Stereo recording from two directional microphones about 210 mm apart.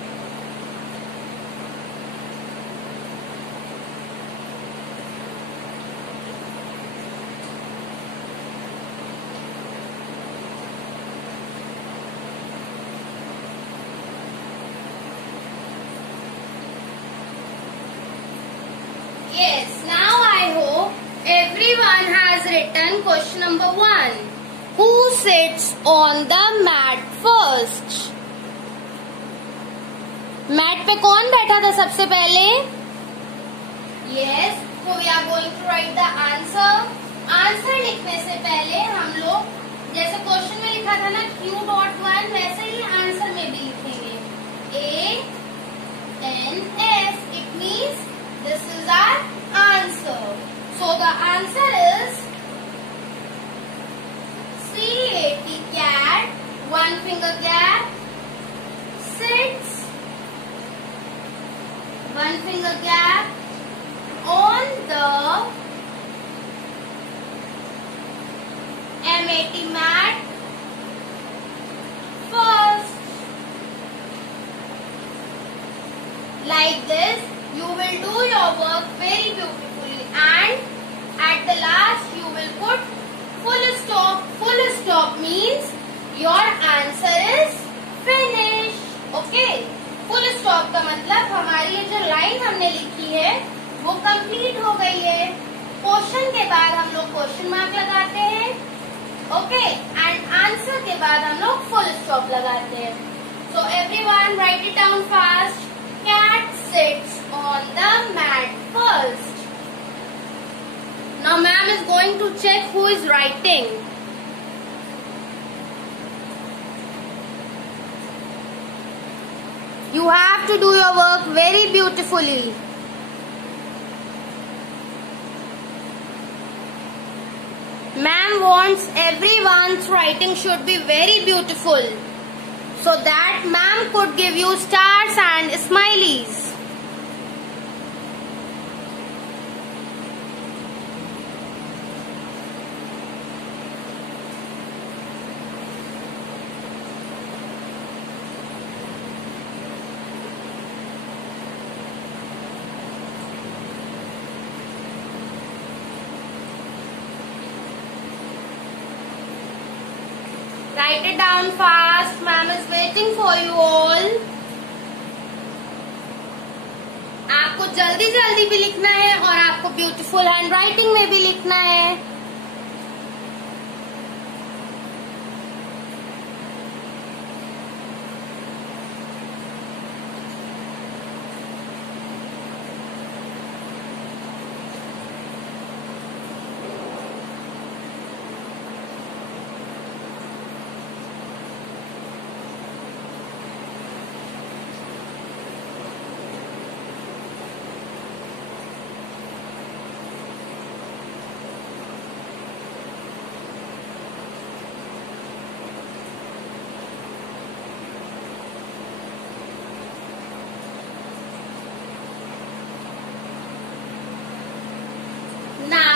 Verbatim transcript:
Yes, now I hope everyone has written question number one. Who sits on the mat first? Mat पे कौन बैठा था सबसे पहले? Yes, so we are going to write the answer. Answer लिखने से पहले हम लोग जैसे क्वेश्चन में लिखा था ना Q dot one वैसे ही आंसर में भी लिखेंगे A N S. It means this is our answer. So the answer is C A T, cat, one finger gap, sits, one finger gap, on the M A T mat first. Like this, you will do your work very beautifully, and at the last you will put full stop. Full stop means your answer is finished. Okay? Full stop का मतलब हमारी ये जो line हमने लिखी है वो complete हो गई है. क्वेश्चन के बाद हम लोग क्वेश्चन मार्क लगाते हैं. ओके? एंड आंसर के बाद हम लोग फुल स्टॉप लगाते हैं. So everyone right it down fast. Cat sits on the mat first. Now ma'am is going to check who is writing. You have to do your work very beautifully. Ma'am wants everyone's writing should be very beautiful, so that ma'am could give you stars and smileys. Write it down fast. Ma'am is waiting for you all. आपको जल्दी जल्दी भी लिखना है और आपको beautiful handwriting में भी लिखना है.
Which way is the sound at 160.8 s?
10° right (ahead or behind).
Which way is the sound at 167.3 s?
45° right (ahead or behind).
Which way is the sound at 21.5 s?
50° right (ahead or behind).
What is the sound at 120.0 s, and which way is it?
Speech, 15° right (ahead or behind).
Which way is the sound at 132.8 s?
15° right (ahead or behind).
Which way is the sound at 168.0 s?
40° right (ahead or behind).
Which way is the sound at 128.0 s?
10° right (ahead or behind).